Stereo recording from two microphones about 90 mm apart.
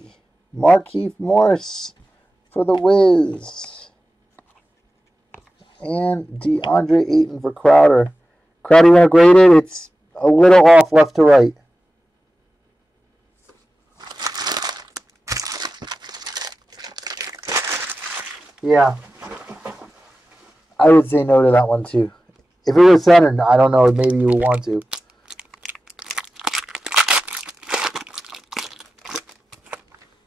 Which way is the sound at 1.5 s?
5° left (ahead or behind).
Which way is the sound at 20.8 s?
20° left (ahead or behind).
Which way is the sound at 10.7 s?
10° right (ahead or behind).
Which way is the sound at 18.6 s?
5° right (ahead or behind).